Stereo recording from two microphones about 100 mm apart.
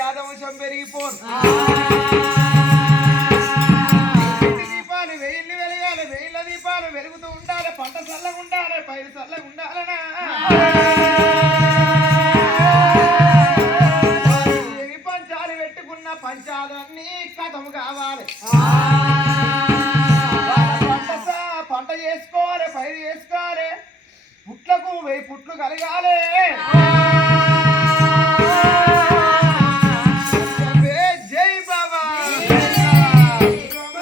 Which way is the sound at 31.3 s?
10° left (ahead or behind).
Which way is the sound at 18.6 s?
20° right (ahead or behind).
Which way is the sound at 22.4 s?
10° right (ahead or behind).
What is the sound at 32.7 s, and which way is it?
Music, 10° right (ahead or behind).